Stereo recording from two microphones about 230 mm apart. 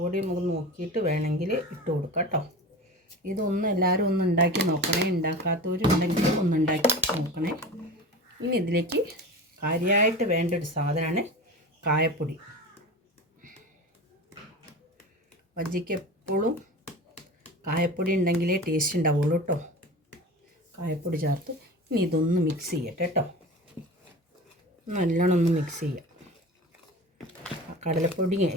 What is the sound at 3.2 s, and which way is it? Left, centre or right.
Speech, right.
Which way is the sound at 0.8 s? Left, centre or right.
Right.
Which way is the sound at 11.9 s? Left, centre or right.
Right.